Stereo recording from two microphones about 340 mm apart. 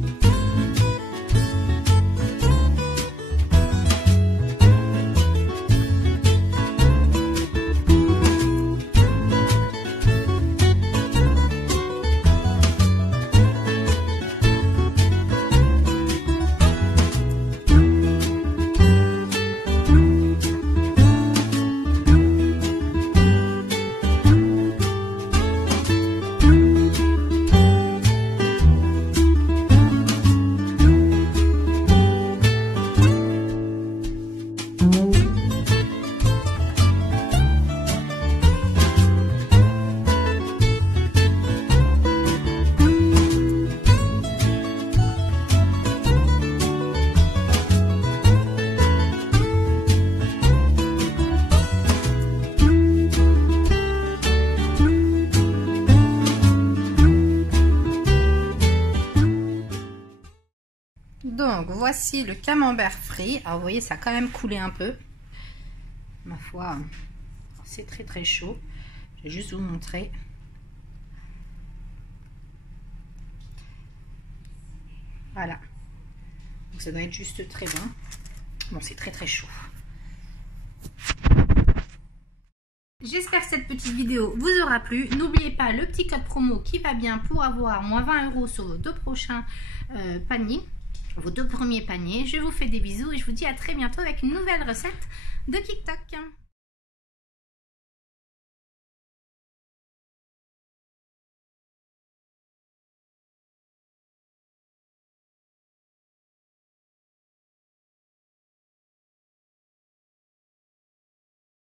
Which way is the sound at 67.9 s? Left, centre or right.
Centre.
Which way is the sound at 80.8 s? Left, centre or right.
Right.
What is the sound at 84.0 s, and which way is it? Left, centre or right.
Speech, centre.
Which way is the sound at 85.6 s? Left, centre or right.
Left.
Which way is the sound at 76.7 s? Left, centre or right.
Centre.